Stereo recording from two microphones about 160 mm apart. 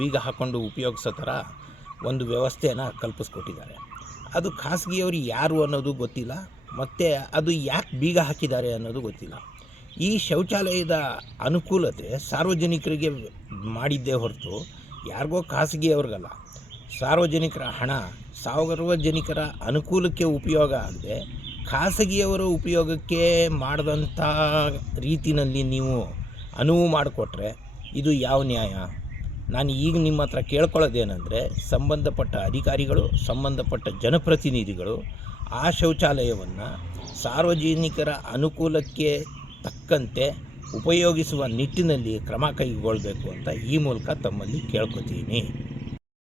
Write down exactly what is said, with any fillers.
ಬೀಗ ಹಾಕ್ಕೊಂಡು ಉಪಯೋಗಿಸೋ ಥರ ಒಂದು ವ್ಯವಸ್ಥೆಯನ್ನು ಕಲ್ಪಿಸ್ಕೊಟ್ಟಿದ್ದಾರೆ. ಅದು ಖಾಸಗಿಯವರು ಯಾರು ಅನ್ನೋದು ಗೊತ್ತಿಲ್ಲ, ಮತ್ತು ಅದು ಯಾಕೆ ಬೀಗ ಹಾಕಿದ್ದಾರೆ ಅನ್ನೋದು ಗೊತ್ತಿಲ್ಲ. ಈ ಶೌಚಾಲಯದ ಅನುಕೂಲತೆ ಸಾರ್ವಜನಿಕರಿಗೆ ಮಾಡಿದ್ದೇ ಹೊರತು ಯಾರಿಗೋ ಖಾಸಗಿಯವ್ರಿಗಲ್ಲ. ಸಾರ್ವಜನಿಕರ ಹಣ ಸಾರ್ವಜನಿಕರ ಅನುಕೂಲಕ್ಕೆ ಉಪಯೋಗ ಆಗದೆ ಖಾಸಗಿಯವರ ಉಪಯೋಗಕ್ಕೆ ಮಾಡಿದಂಥ ರೀತಿಯಲ್ಲಿ ನೀವು ಅನುವು ಮಾಡಿಕೊಟ್ರೆ ಇದು ಯಾವ ನ್ಯಾಯ? ನಾನು ಈಗ ನಿಮ್ಮ ಹತ್ರ ಕೇಳ್ಕೊಳ್ಳೋದೇನೆಂದರೆ, ಸಂಬಂಧಪಟ್ಟ ಅಧಿಕಾರಿಗಳು, ಸಂಬಂಧಪಟ್ಟ ಜನಪ್ರತಿನಿಧಿಗಳು ಆ ಶೌಚಾಲಯವನ್ನು ಸಾರ್ವಜನಿಕರ ಅನುಕೂಲಕ್ಕೆ ತಕ್ಕಂತೆ ಉಪಯೋಗಿಸುವ ನಿಟ್ಟಿನಲ್ಲಿ ಕ್ರಮ ಕೈಗೊಳ್ಳಬೇಕು ಅಂತ ಈ ಮೂಲಕ ತಮ್ಮಲ್ಲಿ ಕೇಳ್ಕೊತೀನಿ.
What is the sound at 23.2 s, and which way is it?
Mantra, 45° left (ahead or behind).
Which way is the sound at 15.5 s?
40° left (ahead or behind).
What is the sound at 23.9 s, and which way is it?
Speech, 40° left (ahead or behind).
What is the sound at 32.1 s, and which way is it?
Speech, 45° left (ahead or behind).